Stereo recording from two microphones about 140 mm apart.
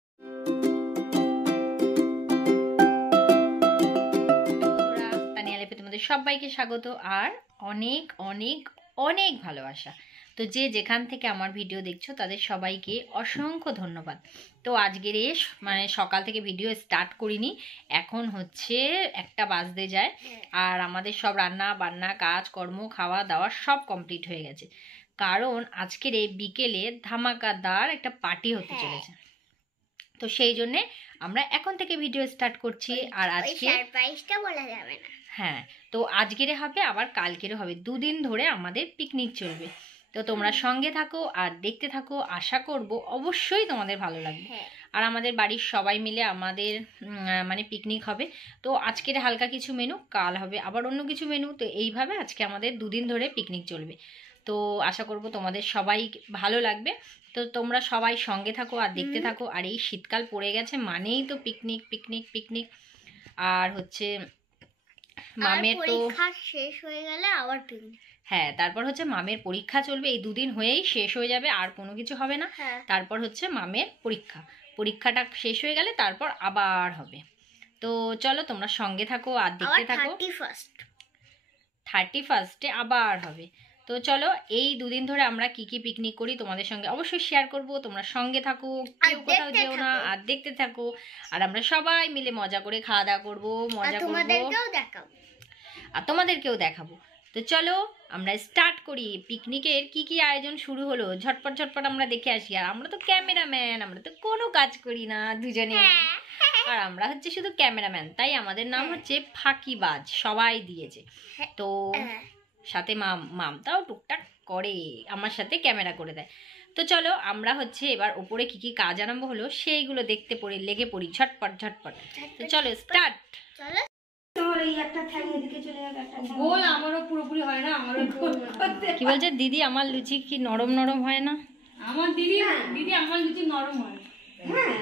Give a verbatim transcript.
তানিয়া লাইফে তোমাদের সবাইকে স্বাগত আর অনেক অনেক অনেক ভালোবাসা। তো যে যেখান থেকে আমার ভিডিও দেখছো তাদের সবাইকে অসংখ্য ধন্যবাদ। তো আজকের এ মানে সকাল থেকে ভিডিও স্টার্ট করিনি, এখন হচ্ছে একটা বাজতে যায় আর আমাদের সব রান্না বান্না কাজ কর্ম খাওয়া দাওয়া সব কমপ্লিট হয়ে গেছে, কারণ আজকের এই বিকেলে ধামাকাদার একটা পার্টি হতে চলেছে। তো সেই জন্য আমরা এখন থেকে ভিডিও স্টার্ট করছি। আর আজকে সারপ্রাইজটা বলা যাবে না। হ্যাঁ, তো আজকের হবে আবার কালকেরও হবে, দুদিন ধরে আমাদের পিকনিক চলবে। তো তোমরা সঙ্গে থাকো আর দেখতে থাকো, আশা করব অবশ্যই তোমাদের ভালো লাগবে। আর আমাদের বাড়ির সবাই মিলে আমাদের মানে পিকনিক হবে। তো আজকের হালকা কিছু মেনু, কাল হবে আবার অন্য কিছু মেনু। তো এইভাবে আজকে আমাদের দুদিন ধরে পিকনিক চলবে। তো আশা করব তোমাদের সবাই ভালো লাগবে। তো তোমরা সবাই সঙ্গে থাকো আর দেখতে থাকো। আর এই শীতকাল পড়ে গেছে মানেই তো পিকনিক পিকনিক পিকনিক। আর হচ্ছে মামের তো পরীক্ষা শেষ হয়ে গেলে আবার পিকনিক। হ্যাঁ, তারপর হচ্ছে মামের পরীক্ষা চলবে, এই দুদিন হয়েই শেষ হয়ে যাবে, আর কোনো কিছু হবে না। তারপর হচ্ছে মামের পরীক্ষা, পরীক্ষাটা শেষ হয়ে গেলে তারপর আবার হবে। তো চলো তোমরা সঙ্গে থাকো আর দেখতে থাকো। থার্টি ফার্স্ট থার্টি ফার্স্টে আবার হবে। তো চলো এই দুদিন ধরে আমরা কি কি পিকনিক করি তোমাদের সঙ্গে অবশ্যই শেয়ার করব। তোমরা সঙ্গে থাকো, কেউ কোথাও যেও না, আর দেখতে থাকো। আর আমরা সবাই মিলে মজা করে খাওয়া দাওয়া করবো, মজা করবো, আর তোমাদেরকেও দেখাবো। তো চলো আমরা স্টার্ট করি। পিকনিকের কি কি আয়োজন শুরু হলো, ঝটপট ঝটপট আমরা দেখে আসি। আর আমরা তো ক্যামেরাম্যান, আমরা তো কোনো কাজ করি না দুজনে, আর আমরা হচ্ছে শুধু ক্যামেরাম্যান, তাই আমাদের নাম হচ্ছে ফাঁকিবাজ, সবাই দিয়েছে। তো সাথে মাম মামটাও টুকটাক করে আমার সাথে ক্যামেরা করে দেয়। তো চলো আমরা হচ্ছে এবার ওপরে কি কি কাজ আরম্ভ হলো সেইগুলো দেখতে পড়ি, লেগে পড়ি ঝটপট ঝটপট। তো চলো স্টার্ট। কি বলছে দিদি, আমার লুচি কি নরম নরম হয় না? আমার দিদি দিদি আমার লুচি নরম হয়।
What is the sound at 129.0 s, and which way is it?
A woman's voice, centre (ahead or behind).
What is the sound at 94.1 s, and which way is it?
A child's voice, 20° left (ahead or behind).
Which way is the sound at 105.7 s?
15° left (ahead or behind).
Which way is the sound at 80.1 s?
15° left (ahead or behind).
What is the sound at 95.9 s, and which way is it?
A woman's voice, centre (ahead or behind).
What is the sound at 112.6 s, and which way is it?
A woman's voice, centre (ahead or behind).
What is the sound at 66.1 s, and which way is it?
A child's voice, 25° left (ahead or behind).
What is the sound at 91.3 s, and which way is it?
A woman's voice, 5° left (ahead or behind).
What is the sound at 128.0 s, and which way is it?
A woman's voice, 20° left (ahead or behind).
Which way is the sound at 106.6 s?
Centre (ahead or behind).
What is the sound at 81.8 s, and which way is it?
Speech, centre (ahead or behind).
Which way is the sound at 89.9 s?
Centre (ahead or behind).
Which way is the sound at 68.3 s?
Centre (ahead or behind).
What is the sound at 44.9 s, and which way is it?
A woman's voice, 5° left (ahead or behind).